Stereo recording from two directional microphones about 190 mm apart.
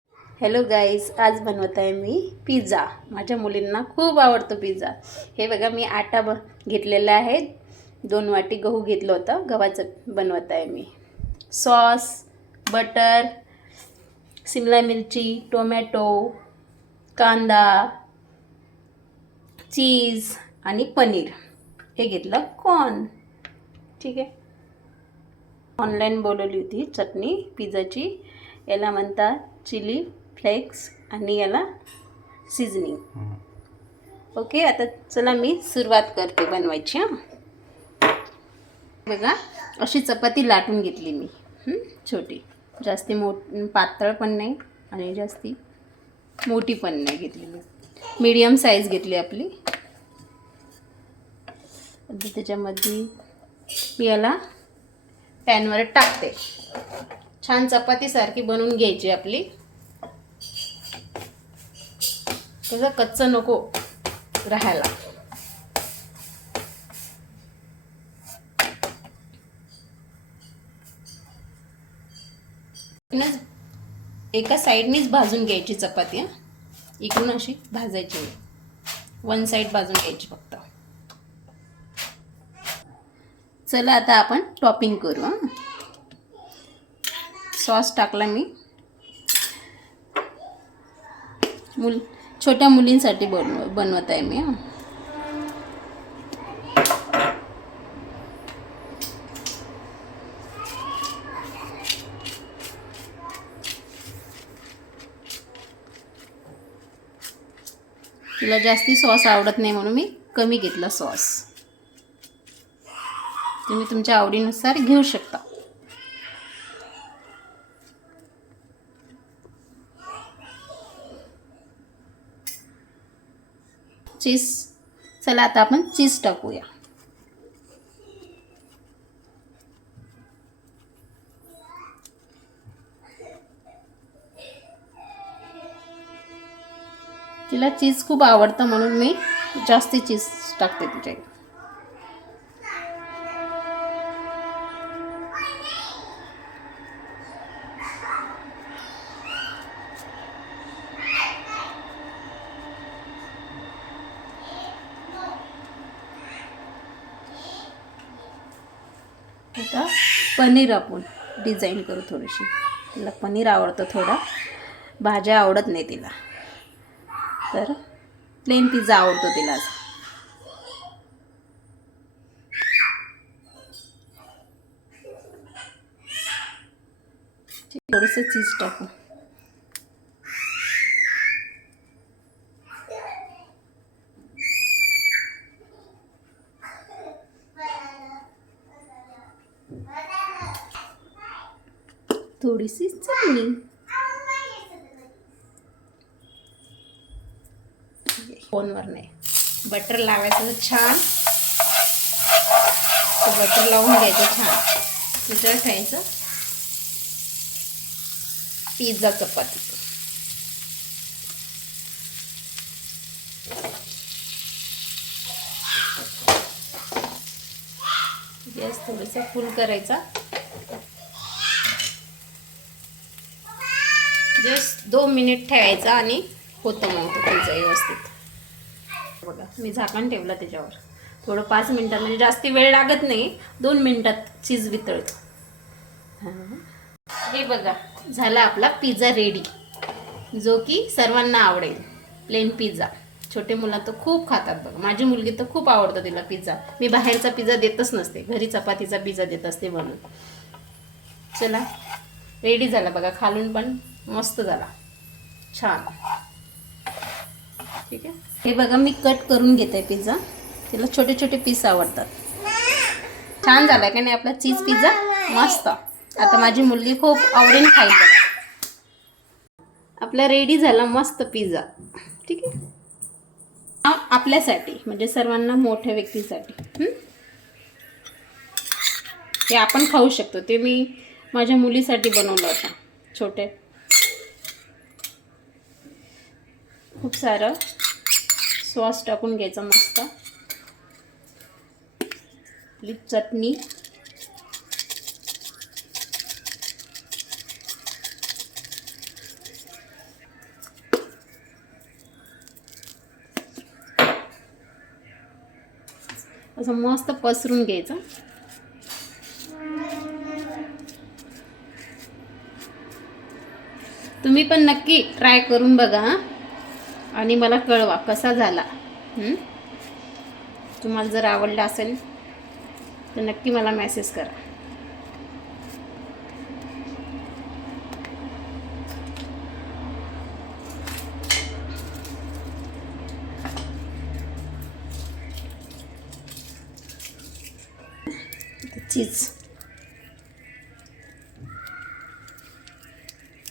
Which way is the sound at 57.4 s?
30° right (ahead or behind).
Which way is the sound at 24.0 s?
10° right (ahead or behind).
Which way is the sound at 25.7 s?
10° right (ahead or behind).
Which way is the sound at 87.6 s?
15° right (ahead or behind).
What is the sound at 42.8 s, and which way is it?
A woman's voice, 10° right (ahead or behind).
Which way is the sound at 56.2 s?
15° right (ahead or behind).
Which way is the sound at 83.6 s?
20° right (ahead or behind).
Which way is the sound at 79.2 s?
35° right (ahead or behind).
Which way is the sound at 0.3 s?
15° right (ahead or behind).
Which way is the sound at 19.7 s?
15° right (ahead or behind).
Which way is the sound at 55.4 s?
Centre (ahead or behind).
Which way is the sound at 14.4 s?
10° right (ahead or behind).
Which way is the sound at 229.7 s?
35° right (ahead or behind).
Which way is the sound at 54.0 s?
15° right (ahead or behind).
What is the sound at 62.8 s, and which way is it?
Speech, 30° right (ahead or behind).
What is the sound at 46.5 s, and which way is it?
A woman's voice, 5° right (ahead or behind).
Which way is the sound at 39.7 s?
15° right (ahead or behind).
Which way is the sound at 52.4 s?
5° right (ahead or behind).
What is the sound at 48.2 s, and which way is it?
A woman's voice, 5° right (ahead or behind).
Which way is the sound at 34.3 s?
15° right (ahead or behind).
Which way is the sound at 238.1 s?
40° right (ahead or behind).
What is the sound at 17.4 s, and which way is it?
A woman's voice, 15° right (ahead or behind).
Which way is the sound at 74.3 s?
35° right (ahead or behind).